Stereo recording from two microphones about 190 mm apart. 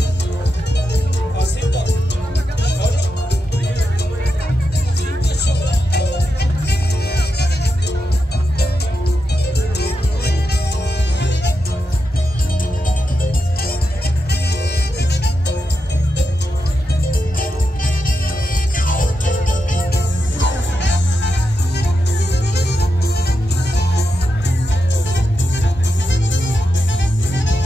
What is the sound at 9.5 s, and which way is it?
Music, 60° left (ahead or behind).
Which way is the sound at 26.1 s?
75° left (ahead or behind).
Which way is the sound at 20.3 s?
70° left (ahead or behind).